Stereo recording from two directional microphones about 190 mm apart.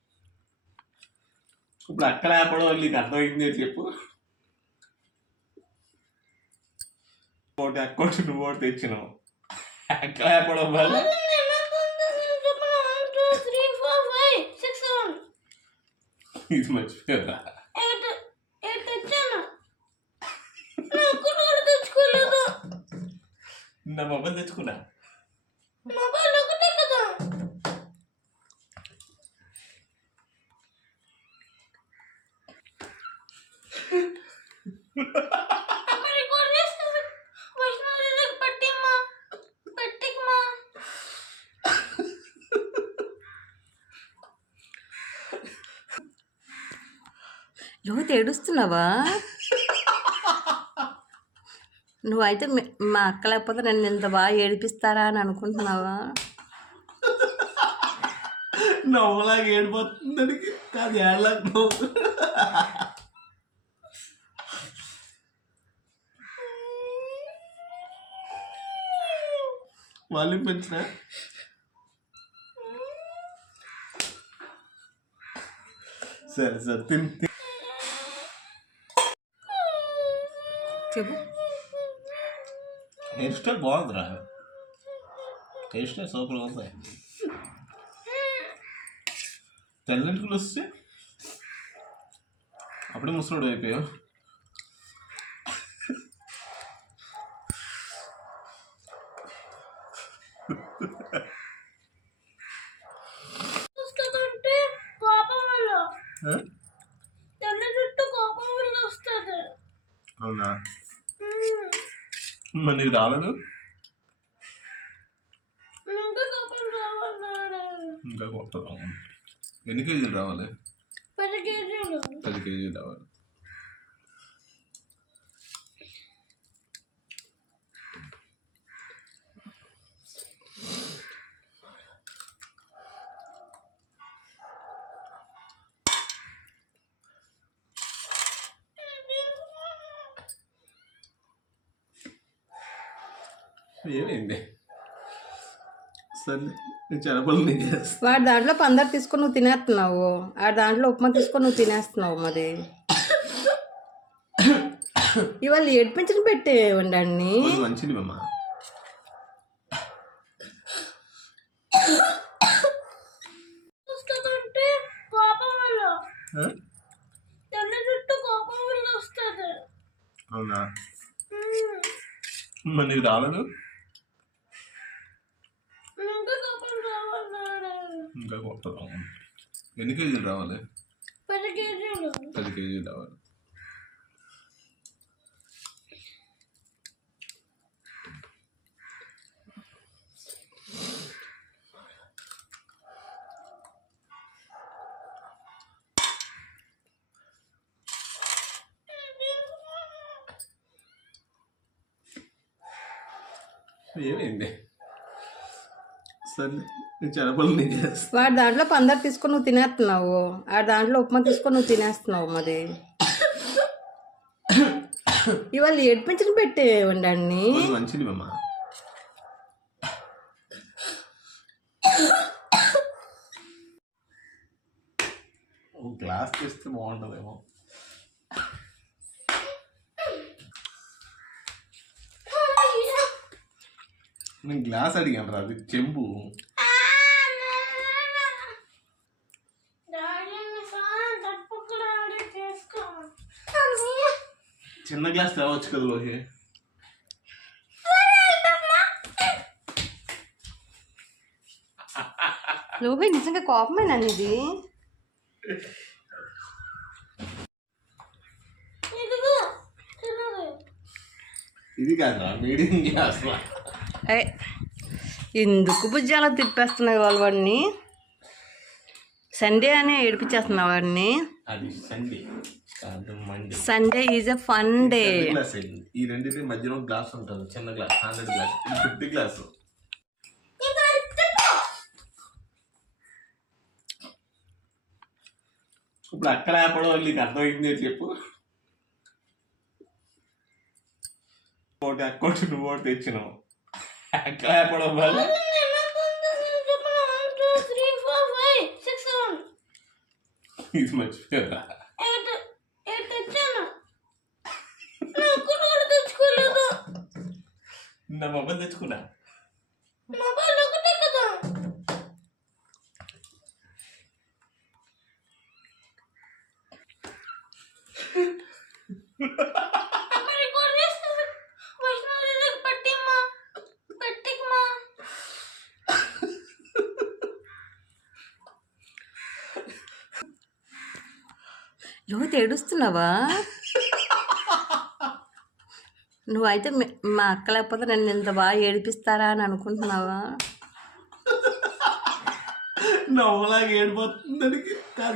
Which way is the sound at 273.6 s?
Centre (ahead or behind).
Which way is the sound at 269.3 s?
5° left (ahead or behind).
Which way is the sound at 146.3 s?
20° left (ahead or behind).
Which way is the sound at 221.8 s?
30° left (ahead or behind).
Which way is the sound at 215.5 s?
15° left (ahead or behind).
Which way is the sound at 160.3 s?
25° left (ahead or behind).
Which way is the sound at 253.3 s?
10° right (ahead or behind).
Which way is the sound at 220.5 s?
25° left (ahead or behind).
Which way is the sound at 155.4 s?
20° left (ahead or behind).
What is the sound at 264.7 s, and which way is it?
Speech, centre (ahead or behind).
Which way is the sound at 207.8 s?
15° left (ahead or behind).